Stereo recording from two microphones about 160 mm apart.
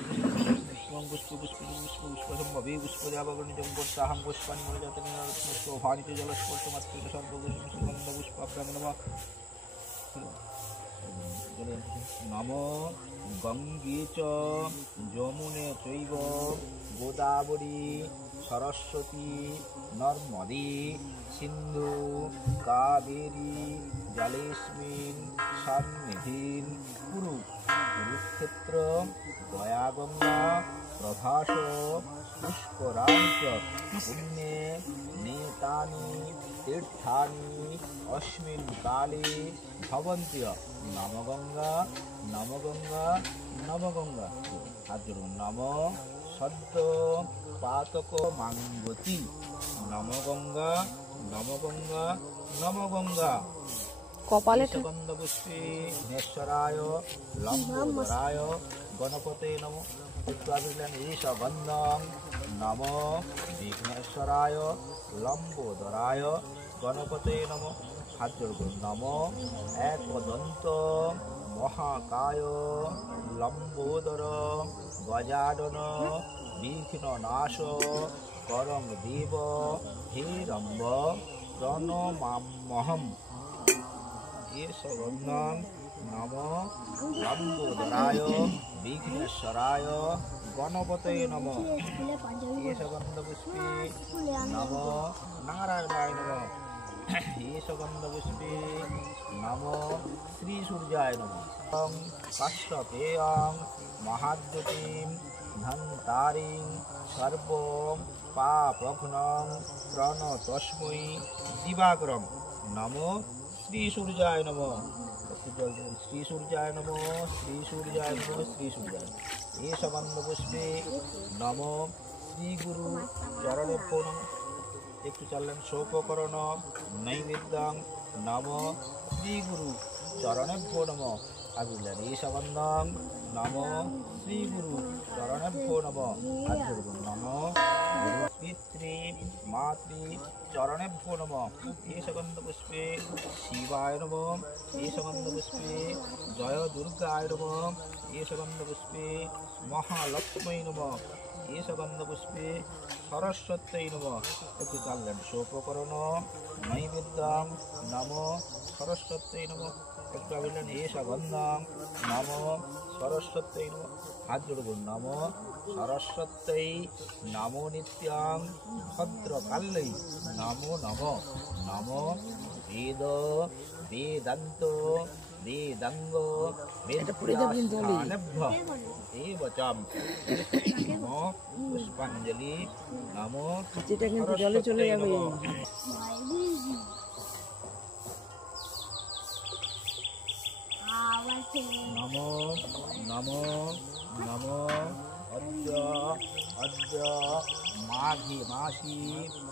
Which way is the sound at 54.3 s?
15° right (ahead or behind).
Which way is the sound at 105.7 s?
10° right (ahead or behind).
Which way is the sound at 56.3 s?
5° right (ahead or behind).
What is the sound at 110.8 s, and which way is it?
Bird, 5° right (ahead or behind).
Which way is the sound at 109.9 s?
10° right (ahead or behind).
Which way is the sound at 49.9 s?
Centre (ahead or behind).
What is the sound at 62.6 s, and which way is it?
Speech, 10° right (ahead or behind).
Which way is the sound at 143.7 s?
5° right (ahead or behind).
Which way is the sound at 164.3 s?
10° right (ahead or behind).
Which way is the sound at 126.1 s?
5° right (ahead or behind).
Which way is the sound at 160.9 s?
10° right (ahead or behind).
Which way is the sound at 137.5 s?
20° right (ahead or behind).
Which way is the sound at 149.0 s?
5° right (ahead or behind).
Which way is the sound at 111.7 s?
Centre (ahead or behind).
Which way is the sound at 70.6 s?
10° right (ahead or behind).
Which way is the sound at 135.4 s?
5° right (ahead or behind).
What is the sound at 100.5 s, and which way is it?
Speech, 10° right (ahead or behind).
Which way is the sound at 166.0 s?
5° right (ahead or behind).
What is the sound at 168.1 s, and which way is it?
Speech, 10° right (ahead or behind).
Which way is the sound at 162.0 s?
10° left (ahead or behind).